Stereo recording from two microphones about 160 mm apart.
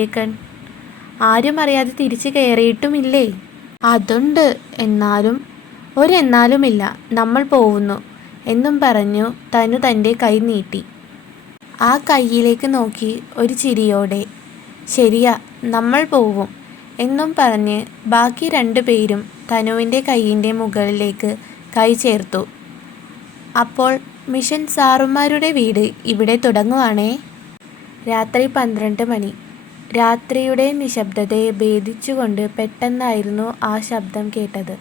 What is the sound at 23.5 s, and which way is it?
A woman's voice, 15° left (ahead or behind).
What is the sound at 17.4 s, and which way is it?
A woman's voice, 15° left (ahead or behind).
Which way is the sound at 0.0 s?
10° left (ahead or behind).